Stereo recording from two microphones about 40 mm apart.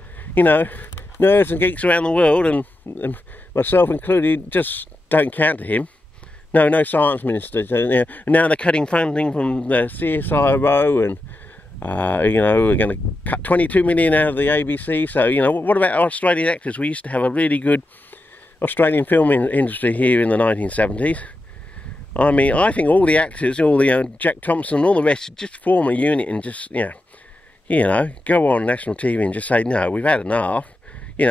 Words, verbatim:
you know, nerds and geeks around the world, and, and myself included, just don't count to him. No, no science ministers. You know, and now they're cutting funding from the C S I R O, and uh, you know, we're going to cut twenty-two million out of the A B C. So, you know, what about Australian actors? We used to have a really good Australian film in industry here in the nineteen seventies. I mean, I think all the actors, all the uh, Jack Thompson, all the rest, just form a unit and just, you know, you know, go on national T V and just say, no, we've had enough.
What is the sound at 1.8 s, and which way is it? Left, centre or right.
Speech, left.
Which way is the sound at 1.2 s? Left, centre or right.
Left.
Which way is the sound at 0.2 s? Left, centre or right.
Left.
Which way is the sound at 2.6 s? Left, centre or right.
Left.